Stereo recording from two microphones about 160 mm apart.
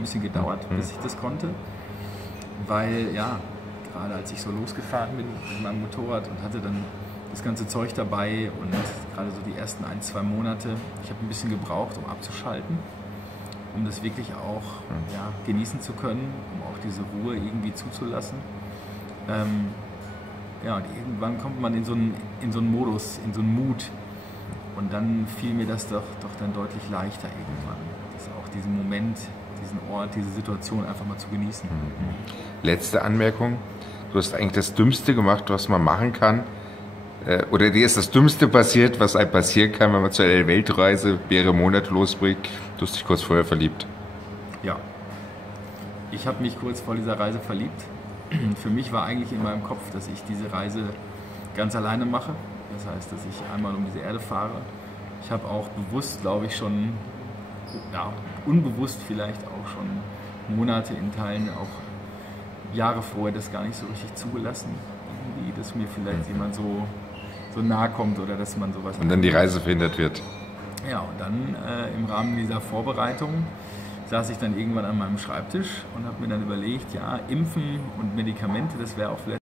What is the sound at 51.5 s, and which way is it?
Speech, 15° right (ahead or behind).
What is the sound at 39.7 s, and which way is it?
Speech, 5° left (ahead or behind).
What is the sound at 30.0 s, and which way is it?
Speech, 10° right (ahead or behind).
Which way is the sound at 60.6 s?
10° right (ahead or behind).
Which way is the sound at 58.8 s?
5° right (ahead or behind).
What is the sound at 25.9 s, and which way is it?
Speech, 10° right (ahead or behind).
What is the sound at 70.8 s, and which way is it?
Speech, 10° right (ahead or behind).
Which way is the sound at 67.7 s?
15° right (ahead or behind).